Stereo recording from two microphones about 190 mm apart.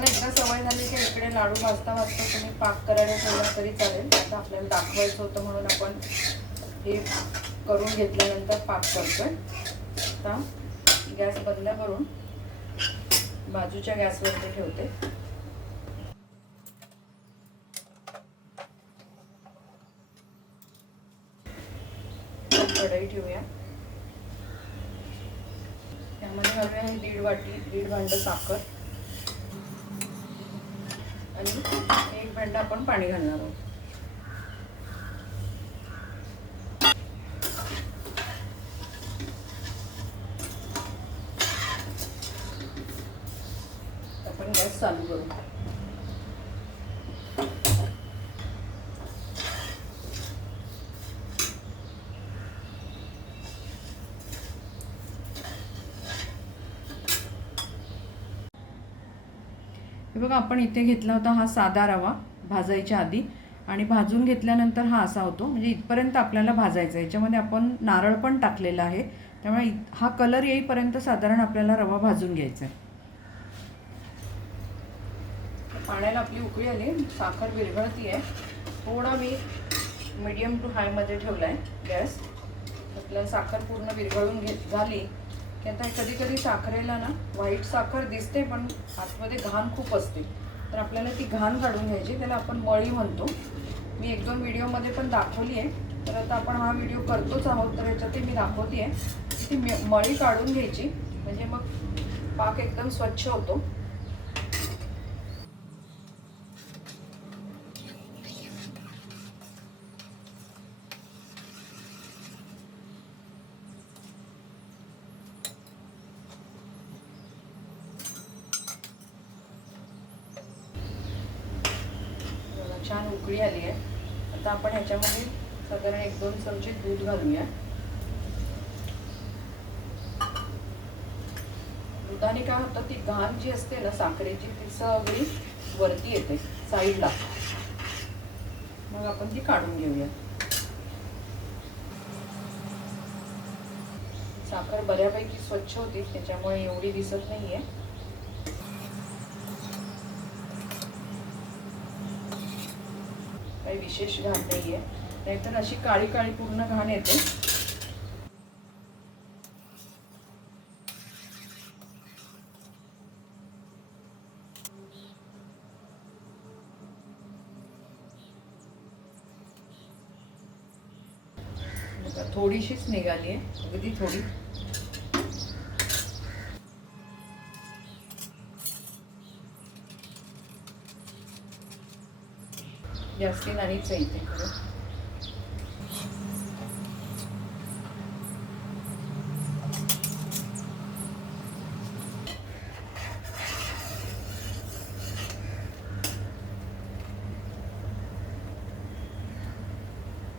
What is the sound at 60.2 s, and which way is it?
A woman's voice, 45° left (ahead or behind).